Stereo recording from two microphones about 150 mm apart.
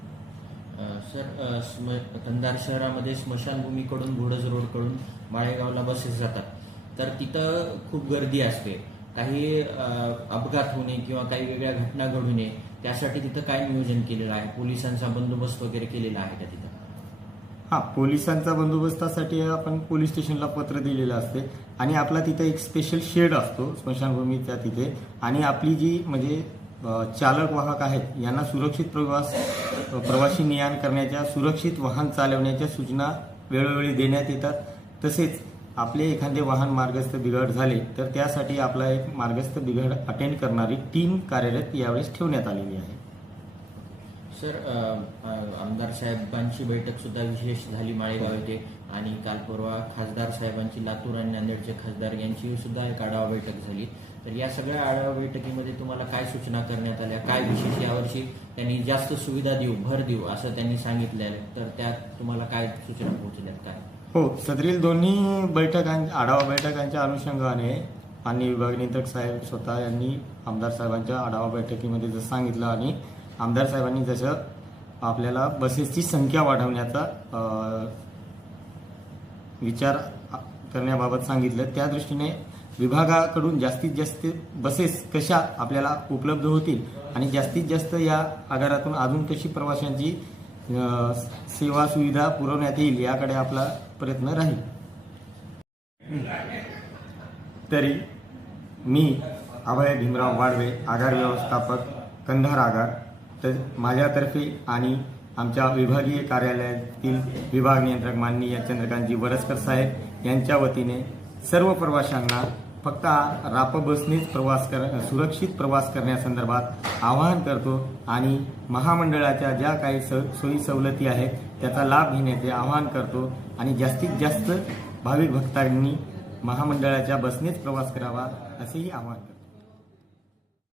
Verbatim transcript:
Sir स्म कंधार शहरामध्ये स्मशानभूमीकडून Ghodaj रोडकडून माळेगावला buses जातात, तर तिथं खूप गर्दी असते. काही अपघात होणे किंवा काही वेगळ्या घटना घडू नये त्यासाठी तिथं काय नियोजन केलेलं आहे? पोलिसांचा बंदोबस्त वगैरे केलेला आहे का तिथं? हां, पोलिसांचा बंदोबस्तासाठी आपण पोलीस स्टेशनला पत्र दिलेलं असते आणि आपला तिथे एक स्पेशल शेड असतो स्मशानभूमीच्या तिथे, आणि आपली जी म्हणजे चालक वाहक आहेत यांना सुरक्षित प्रवास प्रवासी ने-आण करण्याच्या, सुरक्षित वाहन चालवण्याच्या सूचना वेळोवेळी देण्यात येतात. तसेच आपले एखादे वाहन मार्गस्थ बिघाड झाले तर त्यासाठी आपला एक मार्गस्थ बिघाड अटेंड करणारी टीम कार्यरत यावेळेस ठेवण्यात आलेली आहे. सर, आमदार साहेबांची बैठक सुद्धा विशेष झाली माळेगाव येथे, आणि काल परवा खासदार साहेबांची लातूर आणि नांदेडचे खासदार यांची सुद्धा एक आढावा बैठक झाली. तर या सगळ्या आढावा बैठकीमध्ये तुम्हाला काय सूचना करण्यात आल्या? काय विशेष यावर्षी त्यांनी जास्त सुविधा देऊ, भर देऊ असं त्यांनी सांगितलं, तर त्यात तुम्हाला काय सूचना पोहोचल्यात काय? हो, सदरील दोन्ही बैठकांच्या आढावा बैठकांच्या अनुषंगाने माननीय विभाग नियंत्रक साहेब स्वतः यांनी आमदार साहेबांच्या आढावा बैठकीमध्ये जसं सांगितलं, आणि आमदार साहेबांनी जसं आपल्याला बसेसची संख्या वाढवण्याचा विचार करण्याबाबत सांगितलं, त्या दृष्टीने विभागाकडून जास्तीत जास्त बसेस कशा आपल्याला उपलब्ध होतील आणि जास्तीत जास्त या आगारातून अजून कशी प्रवाशांची सेवा सुविधा पुरवण्यात येईल याकडे आपला प्रयत्न राहील. तरी मी अभय भीमराव वाडवे, आगार व्यवस्थापक, कंधार आगार, तर माझ्यातर्फे आणि आमच्या विभागीय कार्यालयातील विभाग नियंत्रक माननीय चंद्रकांतजी वरसकर साहेब यांच्या वतीने सर्व प्रवाशांना फक्त राप बसनेच प्रवास कर सुरक्षित प्रवास करण्यासंदर्भात आवाहन करतो, आणि महामंडळाच्या ज्या काही स सोयी सवलती आहेत त्याचा लाभ घेण्याचे आवाहन करतो, आणि जास्तीत जास्त भाविक भक्तांनी महामंडळाच्या बसनेच प्रवास करावा असेही आवाहन करतो.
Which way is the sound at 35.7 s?
5° right (ahead or behind).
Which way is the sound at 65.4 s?
Centre (ahead or behind).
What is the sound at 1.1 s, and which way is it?
A man's voice, 50° right (ahead or behind).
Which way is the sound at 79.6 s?
Centre (ahead or behind).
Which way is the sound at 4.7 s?
55° right (ahead or behind).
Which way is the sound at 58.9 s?
50° right (ahead or behind).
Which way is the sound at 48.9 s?
50° right (ahead or behind).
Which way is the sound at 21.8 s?
Centre (ahead or behind).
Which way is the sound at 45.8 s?
50° right (ahead or behind).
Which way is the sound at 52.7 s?
50° right (ahead or behind).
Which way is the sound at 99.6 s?
Centre (ahead or behind).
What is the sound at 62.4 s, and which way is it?
A man's voice, 50° right (ahead or behind).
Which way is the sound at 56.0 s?
50° right (ahead or behind).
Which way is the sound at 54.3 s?
50° right (ahead or behind).